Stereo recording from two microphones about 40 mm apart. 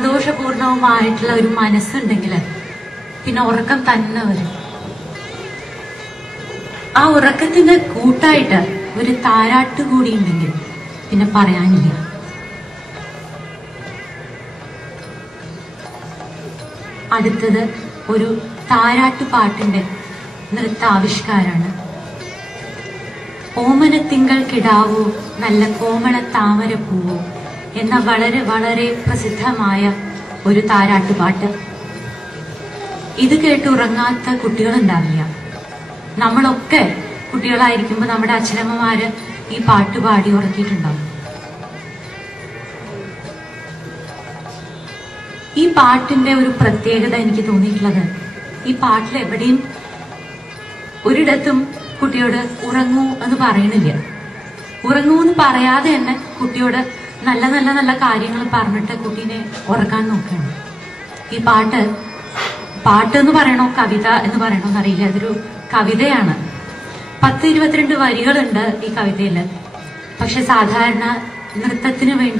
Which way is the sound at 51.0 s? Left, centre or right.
Centre.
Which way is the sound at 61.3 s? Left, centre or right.
Centre.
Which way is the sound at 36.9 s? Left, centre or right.
Centre.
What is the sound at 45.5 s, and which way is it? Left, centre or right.
A woman's voice, centre.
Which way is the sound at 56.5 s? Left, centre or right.
Centre.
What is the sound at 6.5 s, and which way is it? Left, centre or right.
A woman's voice, centre.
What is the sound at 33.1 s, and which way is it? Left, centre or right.
A woman's voice, centre.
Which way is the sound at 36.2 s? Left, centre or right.
Centre.